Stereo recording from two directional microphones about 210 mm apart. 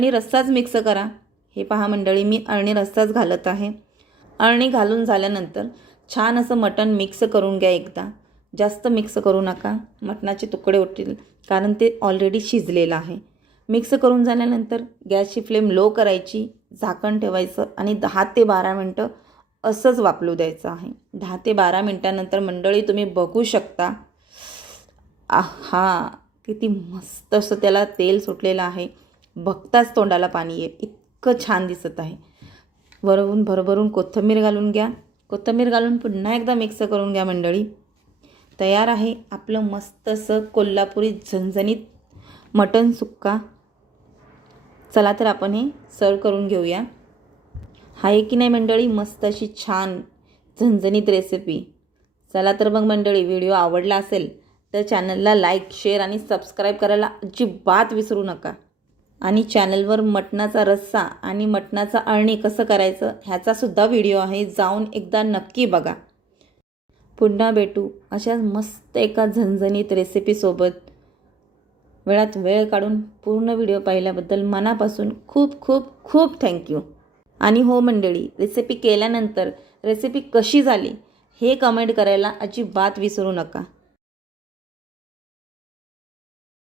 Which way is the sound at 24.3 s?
20° right (ahead or behind).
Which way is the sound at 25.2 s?
25° right (ahead or behind).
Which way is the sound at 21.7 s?
25° right (ahead or behind).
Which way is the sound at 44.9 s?
20° right (ahead or behind).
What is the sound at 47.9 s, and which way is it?
A woman's voice, 25° right (ahead or behind).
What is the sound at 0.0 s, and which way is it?
Speech, 25° right (ahead or behind).